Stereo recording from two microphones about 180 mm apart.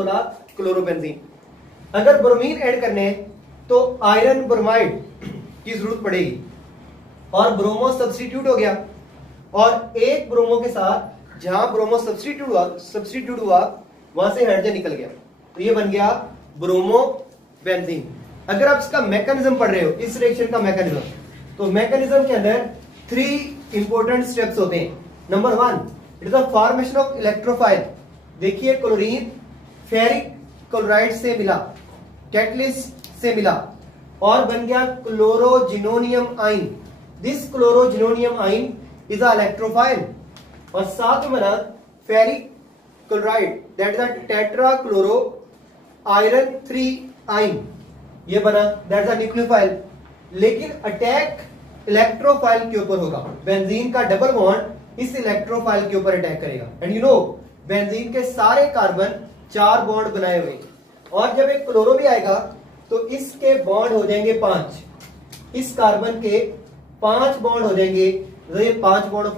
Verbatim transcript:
Chlorobenzene. अगर bromine add करने तो आयरन ब्रोमाइड की जरूरत पड़ेगी और ब्रोमो सब्स्टिट्यूट हो गया, और एक ब्रोमो के साथ जहां ब्रोमो सब्स्टिट्यूट हुआ सब्स्टिट्यूट हुआ वहां से हाइड्रोजन निकल गया, तो ये बन गया ब्रोमो बेंजीन। अगर आप इसका मैकेनिज्म पढ़ रहे हो, इस रिएक्शन का मैकेनिज्म, तो मैकेनिज्म के अंदर थ्री इंपॉर्टेंट स्टेप्स होते हैं। Number one, it is the formation of electrophile. देखिए क्लोरीन फेरिक क्लोराइड से मिला, कैटलिस्ट से मिला और बन गया क्लोरोजिनोनियम आइन। दिस क्लोरोजिनोनियम आइन इज अ इलेक्ट्रोफाइल, और साथ में बना ferric chloride, that is a tetra chloro iron three आइन, ये बना, दैट इज अ न्यूक्लियोफाइल। लेकिन अटैक इलेक्ट्रोफाइल के ऊपर होगा, बेंजीन का डबल बॉन्ड इस इलेक्ट्रोफाइल के ऊपर अटैक करेगा। एंड यू नो बेंजीन के सारे कार्बन चार बॉन्ड बनाए हुए, और जब एक क्लोरो भी आएगा तो इसके बॉन्ड हो जाएंगे पांच, इस कार्बन के पांच बॉन्ड हो जाएंगे, तो ये पांच बॉन्ड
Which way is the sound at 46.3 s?
15° right (ahead or behind).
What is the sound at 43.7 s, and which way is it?
A man's voice, 20° right (ahead or behind).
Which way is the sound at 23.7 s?
15° right (ahead or behind).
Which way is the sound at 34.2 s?
15° right (ahead or behind).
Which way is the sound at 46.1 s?
20° right (ahead or behind).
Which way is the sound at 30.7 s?
20° right (ahead or behind).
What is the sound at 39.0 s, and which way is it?
A man's voice, 20° right (ahead or behind).